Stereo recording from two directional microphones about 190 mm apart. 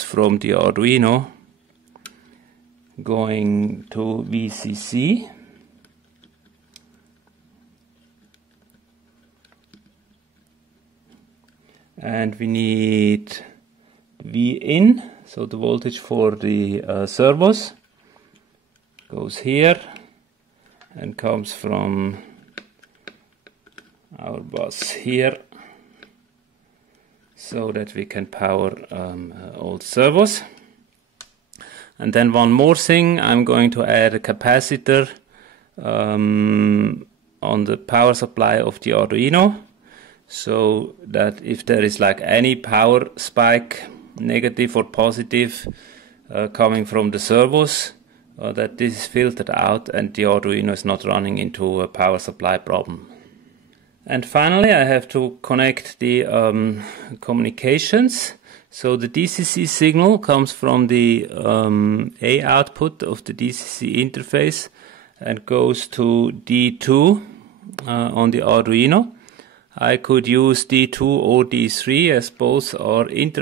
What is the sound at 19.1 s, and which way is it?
Speech, 25° right (ahead or behind).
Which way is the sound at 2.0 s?
50° right (ahead or behind).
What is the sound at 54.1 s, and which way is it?
Speech, 55° right (ahead or behind).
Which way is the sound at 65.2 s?
40° right (ahead or behind).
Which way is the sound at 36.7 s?
50° right (ahead or behind).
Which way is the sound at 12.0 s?
45° right (ahead or behind).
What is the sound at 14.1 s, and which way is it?
Speech, 25° right (ahead or behind).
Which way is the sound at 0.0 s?
50° right (ahead or behind).